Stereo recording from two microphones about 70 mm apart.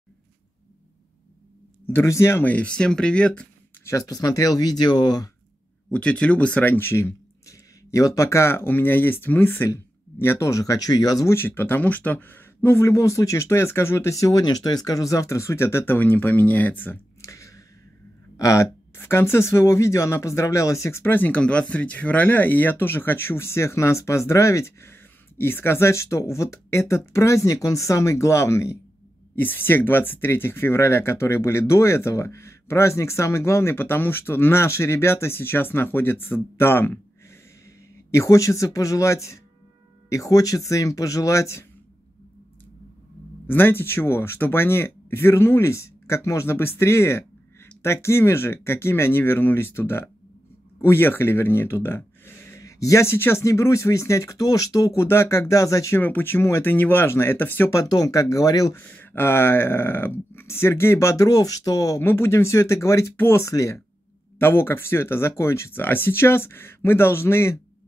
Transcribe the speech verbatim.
Друзья мои, всем привет! Сейчас посмотрел видео у тети Любы Саранчи. И вот пока у меня есть мысль, я тоже хочу ее озвучить, потому что, ну, в любом случае, что я скажу это сегодня, что я скажу завтра, суть от этого не поменяется. А в конце своего видео она поздравляла всех с праздником двадцать третьего февраля, и я тоже хочу всех нас поздравить и сказать, что вот этот праздник, он самый главный. Из всех двадцать третьего февраля, которые были до этого, праздник самый главный, потому что наши ребята сейчас находятся там. И хочется пожелать, и хочется им пожелать, знаете чего? Чтобы они вернулись как можно быстрее, такими же, какими они вернулись туда. Уехали, вернее, туда. Я сейчас не берусь выяснять, кто, что, куда, когда, зачем и почему. Это не важно. Это все потом, как говорил э, Сергей Бодров, что мы будем все это говорить после того, как все это закончится. А сейчас мы должны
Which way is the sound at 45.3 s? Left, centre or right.
Left.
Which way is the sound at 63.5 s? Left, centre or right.
Left.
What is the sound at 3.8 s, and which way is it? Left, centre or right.
Speech, left.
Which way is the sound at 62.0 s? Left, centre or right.
Left.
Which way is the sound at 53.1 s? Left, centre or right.
Left.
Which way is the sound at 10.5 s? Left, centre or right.
Left.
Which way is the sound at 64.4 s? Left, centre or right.
Left.